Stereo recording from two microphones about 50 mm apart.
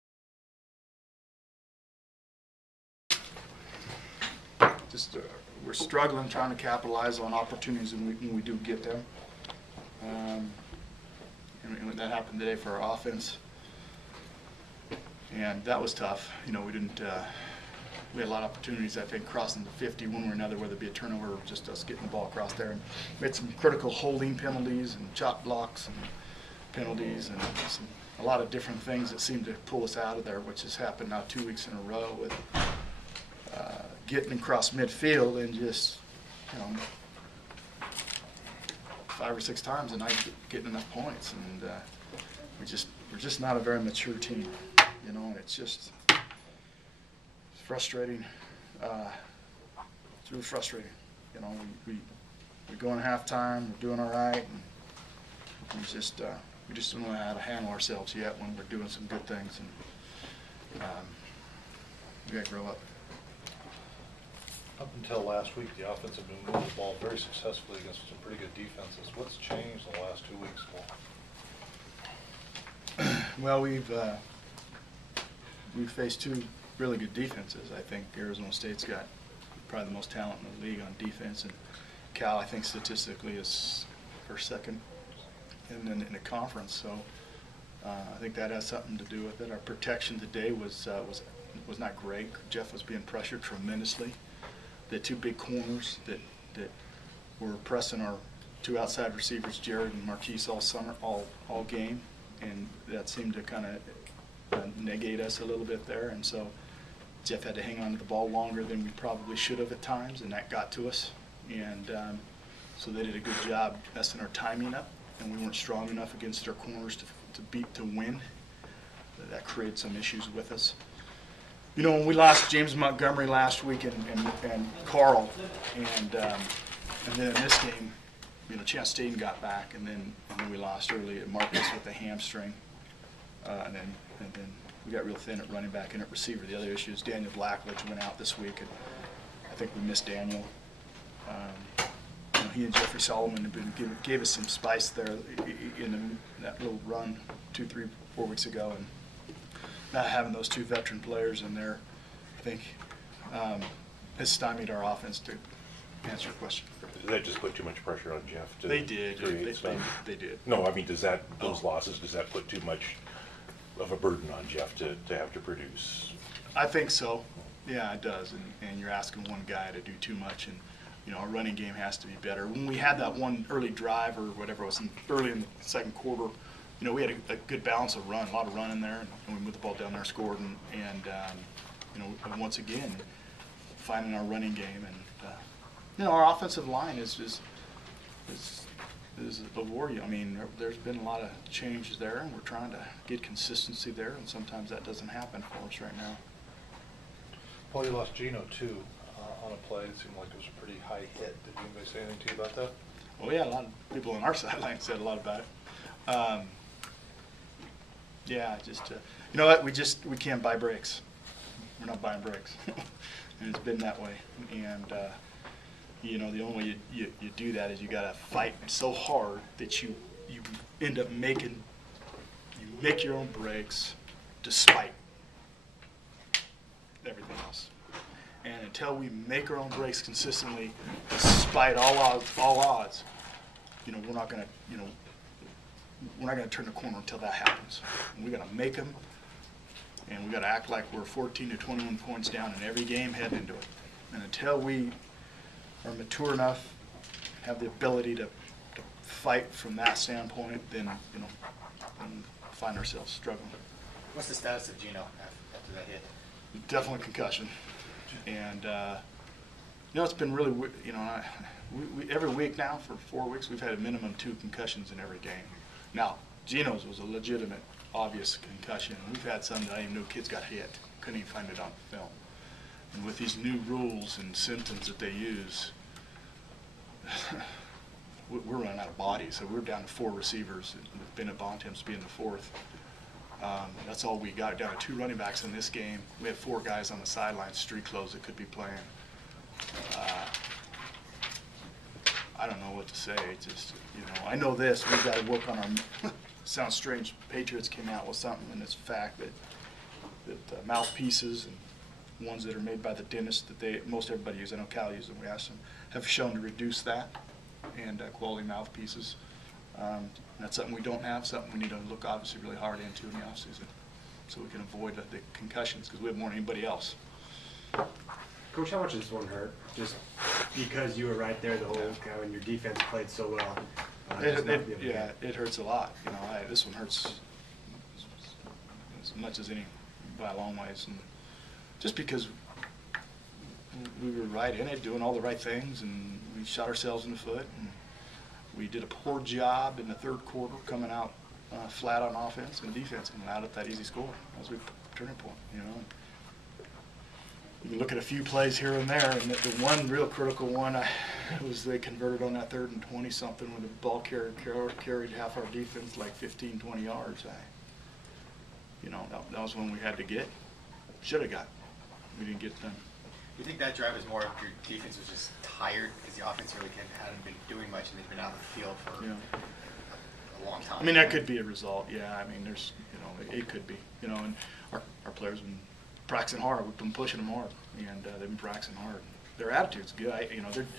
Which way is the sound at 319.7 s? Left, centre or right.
Left.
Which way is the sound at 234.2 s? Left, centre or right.
Centre.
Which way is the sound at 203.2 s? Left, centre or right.
Centre.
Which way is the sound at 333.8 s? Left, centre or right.
Centre.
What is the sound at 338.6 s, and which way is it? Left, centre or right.
Speech, centre.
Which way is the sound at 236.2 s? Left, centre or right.
Centre.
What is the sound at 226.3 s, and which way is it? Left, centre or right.
Finger snapping, left.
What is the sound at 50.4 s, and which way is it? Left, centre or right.
A man's voice, centre.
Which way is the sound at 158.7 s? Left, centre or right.
Centre.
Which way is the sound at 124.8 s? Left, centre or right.
Centre.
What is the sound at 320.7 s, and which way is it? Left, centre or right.
Speech, centre.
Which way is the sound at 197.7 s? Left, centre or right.
Left.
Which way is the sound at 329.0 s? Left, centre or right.
Centre.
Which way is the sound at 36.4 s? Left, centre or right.
Centre.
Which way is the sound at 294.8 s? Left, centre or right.
Left.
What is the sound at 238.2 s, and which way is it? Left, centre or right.
Speech, centre.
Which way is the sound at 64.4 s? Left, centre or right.
Left.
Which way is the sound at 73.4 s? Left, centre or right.
Centre.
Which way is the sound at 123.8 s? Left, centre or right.
Centre.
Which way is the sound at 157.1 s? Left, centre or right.
Left.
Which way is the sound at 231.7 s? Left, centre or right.
Left.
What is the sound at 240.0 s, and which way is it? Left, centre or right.
Speech, centre.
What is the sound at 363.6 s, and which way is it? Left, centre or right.
Speech, right.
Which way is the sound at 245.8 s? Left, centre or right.
Centre.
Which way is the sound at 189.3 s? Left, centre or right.
Centre.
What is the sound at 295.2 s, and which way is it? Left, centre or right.
Speech, left.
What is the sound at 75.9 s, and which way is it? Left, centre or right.
Speech, centre.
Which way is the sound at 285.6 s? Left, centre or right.
Centre.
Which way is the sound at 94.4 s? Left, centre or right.
Centre.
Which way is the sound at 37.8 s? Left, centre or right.
Left.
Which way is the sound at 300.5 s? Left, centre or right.
Centre.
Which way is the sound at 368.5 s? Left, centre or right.
Right.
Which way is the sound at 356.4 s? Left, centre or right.
Centre.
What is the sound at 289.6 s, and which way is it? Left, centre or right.
Speech, centre.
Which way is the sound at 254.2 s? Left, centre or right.
Right.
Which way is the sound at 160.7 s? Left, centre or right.
Left.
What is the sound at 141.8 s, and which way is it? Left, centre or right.
Tick-tock, left.